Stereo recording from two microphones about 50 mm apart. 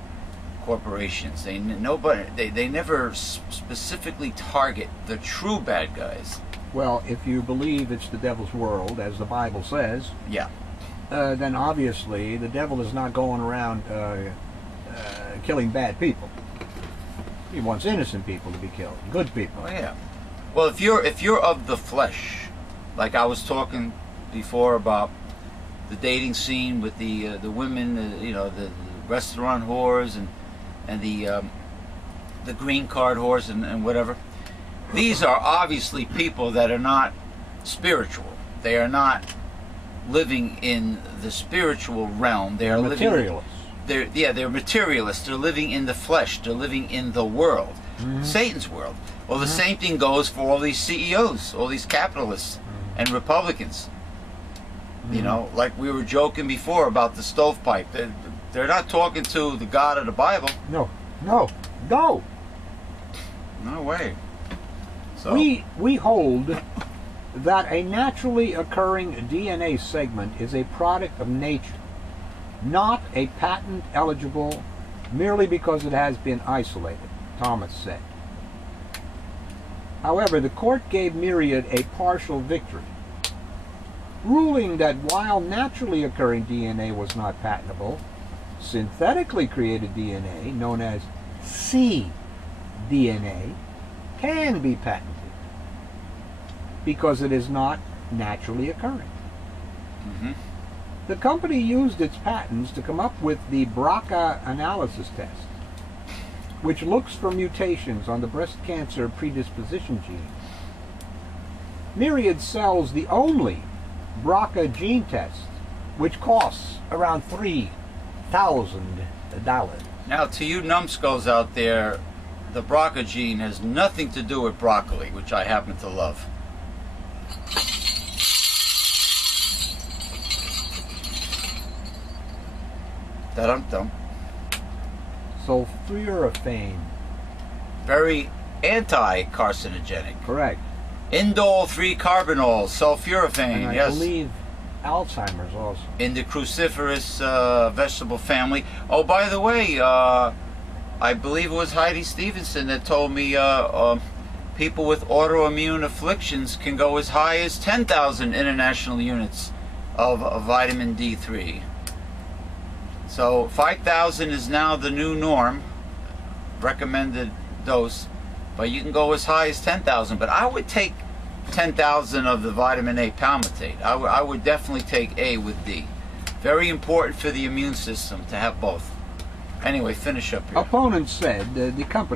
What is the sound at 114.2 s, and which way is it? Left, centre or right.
Speech, right.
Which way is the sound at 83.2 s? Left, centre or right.
Centre.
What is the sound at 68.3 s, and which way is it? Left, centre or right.
Speech, right.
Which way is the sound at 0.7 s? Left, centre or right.
Centre.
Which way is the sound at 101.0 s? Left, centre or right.
Right.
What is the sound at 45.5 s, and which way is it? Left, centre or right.
Speech, centre.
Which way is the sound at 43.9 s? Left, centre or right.
Centre.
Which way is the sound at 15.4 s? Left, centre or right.
Right.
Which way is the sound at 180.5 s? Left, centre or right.
Right.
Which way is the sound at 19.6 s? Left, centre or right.
Centre.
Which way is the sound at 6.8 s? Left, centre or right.
Right.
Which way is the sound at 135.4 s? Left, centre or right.
Right.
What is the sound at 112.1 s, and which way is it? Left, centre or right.
Speech, right.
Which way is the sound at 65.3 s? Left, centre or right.
Right.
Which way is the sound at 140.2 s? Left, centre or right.
Right.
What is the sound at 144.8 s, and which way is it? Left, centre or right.
Speech, right.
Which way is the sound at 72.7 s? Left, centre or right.
Right.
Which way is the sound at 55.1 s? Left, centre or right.
Centre.